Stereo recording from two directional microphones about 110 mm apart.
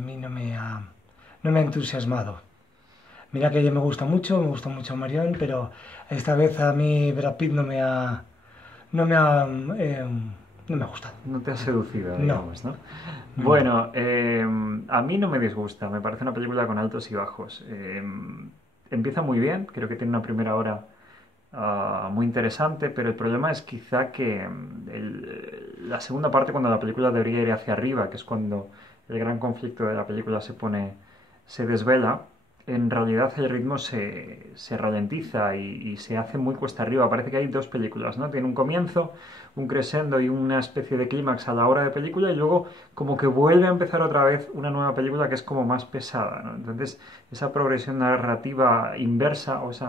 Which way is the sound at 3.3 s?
10° left (ahead or behind).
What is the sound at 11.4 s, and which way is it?
Speech, 35° right (ahead or behind).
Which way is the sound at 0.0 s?
10° left (ahead or behind).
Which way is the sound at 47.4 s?
35° right (ahead or behind).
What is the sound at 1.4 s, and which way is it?
A man's voice, 10° left (ahead or behind).